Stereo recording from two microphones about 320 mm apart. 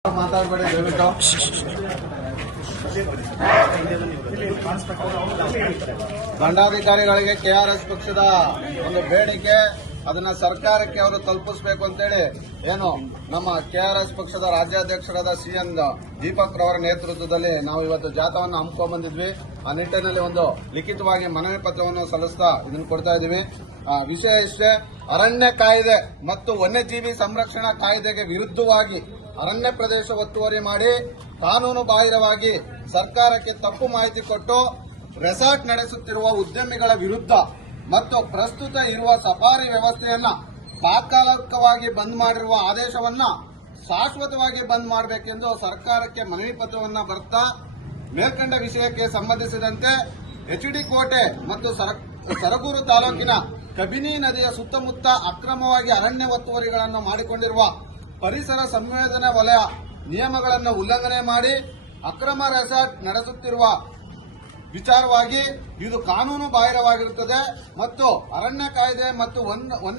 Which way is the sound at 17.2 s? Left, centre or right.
Centre.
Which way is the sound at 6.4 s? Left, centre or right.
Centre.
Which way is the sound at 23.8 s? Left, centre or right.
Centre.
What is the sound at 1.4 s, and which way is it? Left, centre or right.
Speech, centre.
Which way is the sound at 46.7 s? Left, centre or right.
Centre.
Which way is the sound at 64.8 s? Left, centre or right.
Centre.